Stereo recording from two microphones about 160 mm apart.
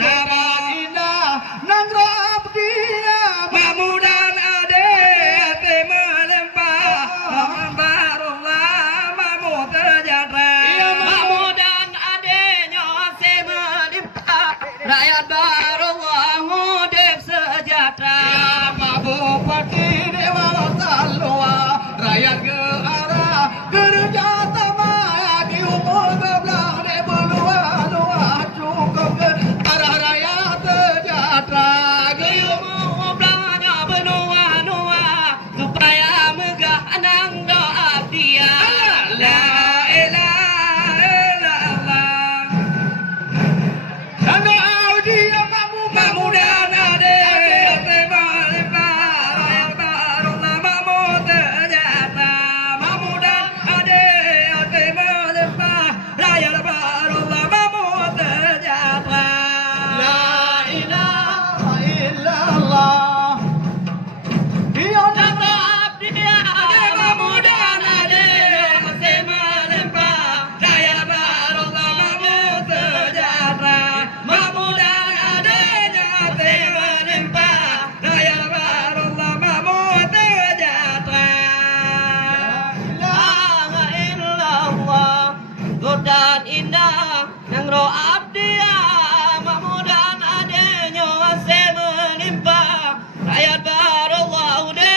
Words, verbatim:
Darah indah nang rob dia Mamudan ade te melempah Barullah mamut terjadra Mamudan ade nyose melimpah Rakyat Barullah ngudip sejahtera Mabu fakir dewa salwa Rakyat ke arah kerja tamaya di umur sebelah de berluah-luah cukup ke arah rakyat sejahtera di umur belahnya berluah-luah supaya megah nang doa dia la ilaha illallah dan doa dia mamu mamudan ade dan indah nang roab dia Mamudan adenya wase menimpa rakyat Barullah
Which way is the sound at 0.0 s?
45° right (ahead or behind).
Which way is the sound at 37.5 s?
35° right (ahead or behind).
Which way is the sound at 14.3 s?
25° right (ahead or behind).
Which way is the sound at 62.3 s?
35° right (ahead or behind).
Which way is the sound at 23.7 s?
40° right (ahead or behind).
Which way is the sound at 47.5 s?
45° right (ahead or behind).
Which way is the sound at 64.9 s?
35° right (ahead or behind).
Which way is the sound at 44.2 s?
40° right (ahead or behind).